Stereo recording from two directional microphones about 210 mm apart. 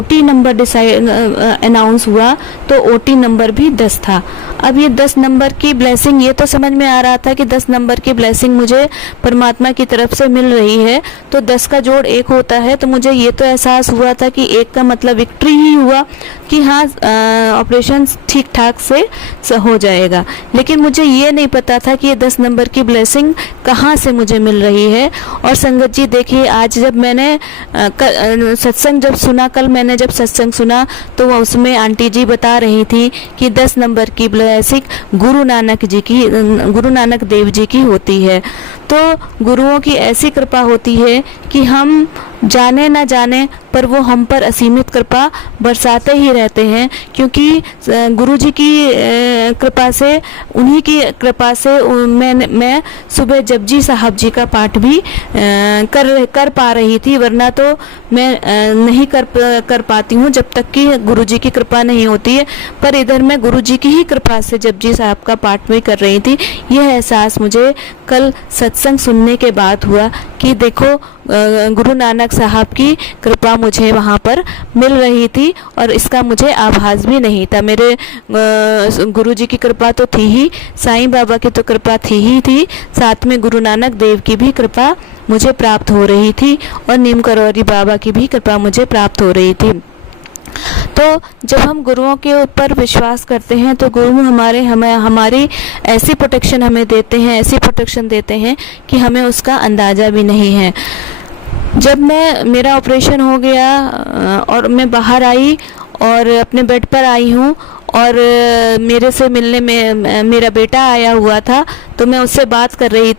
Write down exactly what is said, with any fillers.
OT number decide announce हुआ तो OT number भी दस था। अब ये दस नंबर की ब्लेसिंग, ये तो समझ में आ रहा था कि दस नंबर की ब्लेसिंग मुझे परमात्मा की तरफ से मिल रही है, तो दस का जोड़ एक होता है, तो मुझे ये तो एहसास हुआ था कि एक का मतलब विक्ट्री ही हुआ कि हाँ ऑपरेशन ठीक ठाक से हो जाएगा। लेकिन मुझे ये नहीं पता था कि ये दस नंबर की ब्लेसिंग कहाँ से मुझे मिल रही है। और संगत जी देखिए, आज जब मैंने सत्संग जब सुना, कल मैंने जब सत्संग सुना तो उसमें आंटी जी बता रही थी कि दस नंबर की ब्लेसिंग गुरु नानक जी की, गुरु नानक देव जी की होती है। तो गुरुओं की ऐसी कृपा होती है कि हम जाने ना जाने पर वो हम पर असीमित कृपा बरसाते ही रहते हैं, क्योंकि गुरु जी की कृपा से, उन्हीं की कृपा से मैं मैं सुबह जपजी साहब जी का पाठ भी कर कर पा रही थी, वरना तो मैं नहीं कर कर पाती हूँ जब तक कि गुरु जी की कृपा नहीं होती है। पर इधर मैं गुरु जी की ही कृपा से जपजी साहब का पाठ में कर रही थी। यह एहसास मुझे कल सत्संग सुनने के बाद हुआ कि देखो गुरु नानक साहब की कृपा मुझे वहाँ पर मिल रही थी और इसका मुझे आभास भी नहीं था। मेरे गुरु जी की कृपा तो थी ही, साईं बाबा की तो कृपा थी ही थी, साथ में गुरु नानक देव की भी कृपा मुझे प्राप्त हो रही थी और नीम करौरी बाबा की भी कृपा मुझे प्राप्त हो रही थी। तो जब हम गुरुओं के ऊपर विश्वास करते हैं तो गुरु हमारे हमें हमारी ऐसी प्रोटेक्शन हमें देते हैं, ऐसी प्रोटेक्शन देते हैं कि हमें उसका अंदाज़ा भी नहीं है। जब मैं मेरा ऑपरेशन हो गया और मैं बाहर आई और अपने बेड पर आई हूँ और मेरे से मिलने में मेरा बेटा आया हुआ था, तो मैं उससे बात कर रही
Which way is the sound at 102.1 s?
50° left (ahead or behind).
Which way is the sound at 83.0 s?
50° left (ahead or behind).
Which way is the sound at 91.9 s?
45° left (ahead or behind).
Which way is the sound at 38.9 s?
50° left (ahead or behind).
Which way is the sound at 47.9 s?
50° left (ahead or behind).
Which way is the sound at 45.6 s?
50° left (ahead or behind).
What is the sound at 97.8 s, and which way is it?
Speech, 50° left (ahead or behind).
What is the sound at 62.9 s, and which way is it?
Speech, 50° left (ahead or behind).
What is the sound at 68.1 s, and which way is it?
Speech, 50° left (ahead or behind).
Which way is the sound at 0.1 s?
45° left (ahead or behind).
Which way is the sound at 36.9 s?
50° left (ahead or behind).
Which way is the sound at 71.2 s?
50° left (ahead or behind).